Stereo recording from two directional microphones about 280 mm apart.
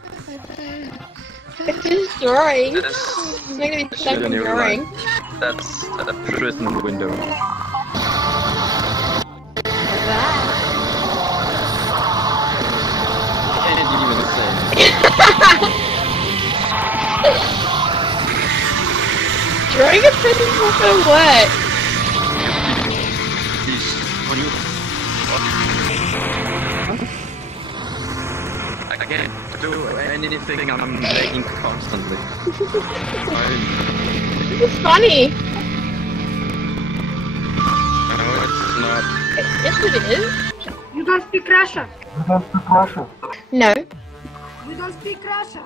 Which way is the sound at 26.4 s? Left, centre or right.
Centre.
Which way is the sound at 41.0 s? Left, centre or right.
Centre.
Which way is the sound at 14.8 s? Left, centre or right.
Centre.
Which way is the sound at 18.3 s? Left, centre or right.
Right.